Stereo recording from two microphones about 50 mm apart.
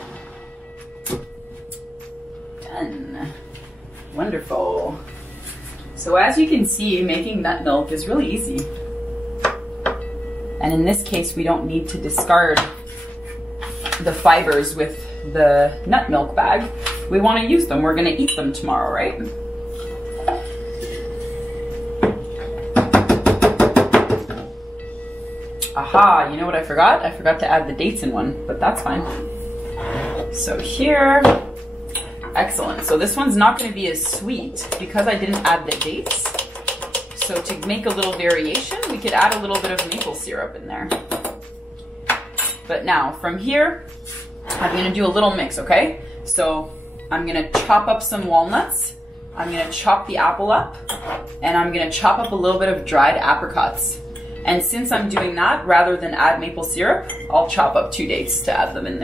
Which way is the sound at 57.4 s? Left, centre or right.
Left.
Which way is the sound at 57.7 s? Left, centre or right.
Centre.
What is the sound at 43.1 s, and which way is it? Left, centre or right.
Speech, centre.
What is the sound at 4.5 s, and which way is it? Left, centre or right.
Speech, centre.